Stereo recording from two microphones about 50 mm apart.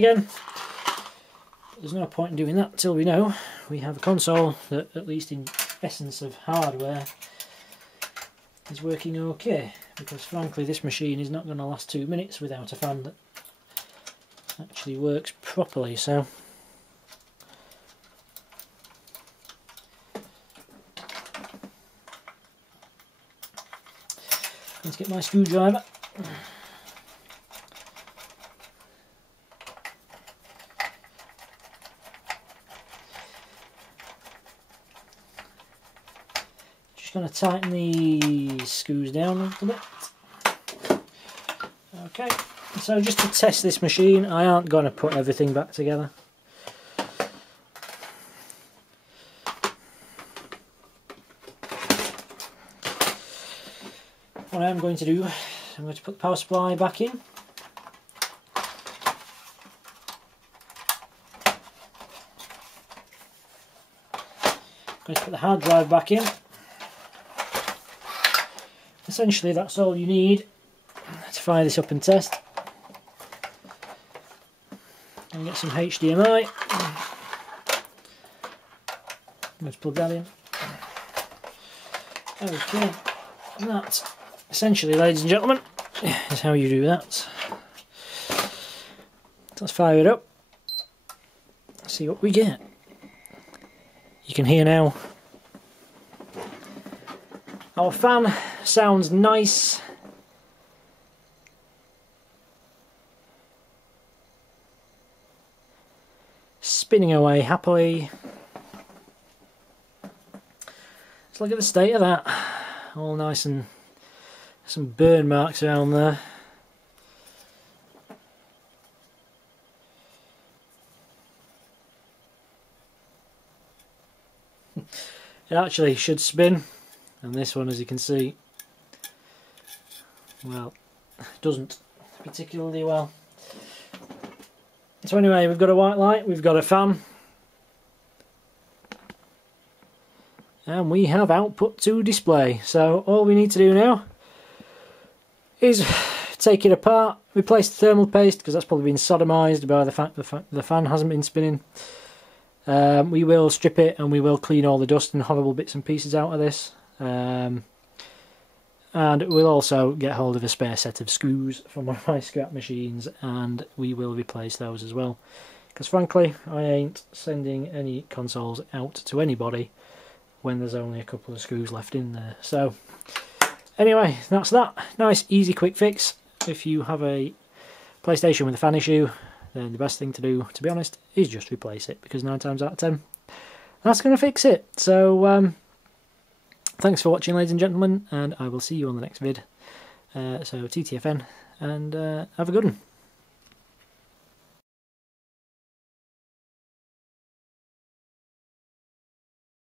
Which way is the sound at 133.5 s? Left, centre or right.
Centre.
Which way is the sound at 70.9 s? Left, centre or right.
Centre.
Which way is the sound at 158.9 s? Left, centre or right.
Centre.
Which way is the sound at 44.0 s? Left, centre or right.
Centre.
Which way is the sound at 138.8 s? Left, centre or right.
Left.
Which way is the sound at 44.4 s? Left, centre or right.
Centre.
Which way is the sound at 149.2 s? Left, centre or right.
Centre.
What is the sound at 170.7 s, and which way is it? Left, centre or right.
Speech, centre.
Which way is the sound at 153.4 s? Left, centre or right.
Centre.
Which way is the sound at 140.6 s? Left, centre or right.
Centre.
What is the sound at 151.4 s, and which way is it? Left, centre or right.
Speech, centre.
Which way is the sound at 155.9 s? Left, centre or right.
Left.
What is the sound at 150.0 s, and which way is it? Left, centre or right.
Speech, centre.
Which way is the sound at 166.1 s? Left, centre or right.
Centre.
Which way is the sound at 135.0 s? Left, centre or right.
Centre.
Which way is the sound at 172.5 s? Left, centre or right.
Centre.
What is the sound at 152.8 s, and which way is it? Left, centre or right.
Speech, centre.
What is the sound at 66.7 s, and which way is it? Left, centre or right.
Bird, centre.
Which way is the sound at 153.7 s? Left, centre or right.
Centre.